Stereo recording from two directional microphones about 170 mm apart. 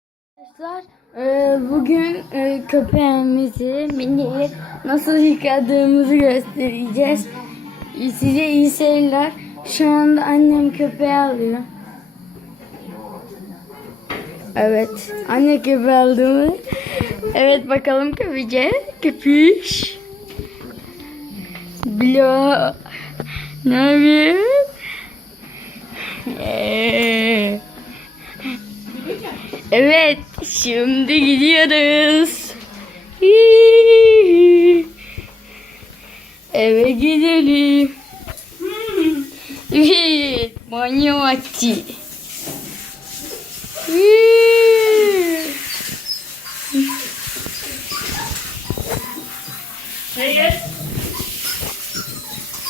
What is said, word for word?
Arkadaşlar bugün köpeğimizi Mini'yi nasıl yıkadığımızı göstereceğiz. Size iyi seyirler. Şu anda annem köpeği alıyor. Evet, anne köpeği aldı mı? Evet, bakalım köpece. Köpüş. Bilo. Ne yapıyor? Ee. Evet, şimdi gidiyoruz. Eve gidelim. Evet, banyo vakti. Hayır.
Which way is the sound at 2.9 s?
35° left (ahead or behind).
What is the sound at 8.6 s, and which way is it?
Speech, 25° left (ahead or behind).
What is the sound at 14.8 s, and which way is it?
Speech, 15° left (ahead or behind).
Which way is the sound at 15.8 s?
25° left (ahead or behind).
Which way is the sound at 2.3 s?
10° right (ahead or behind).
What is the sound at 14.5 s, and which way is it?
Speech, 5° left (ahead or behind).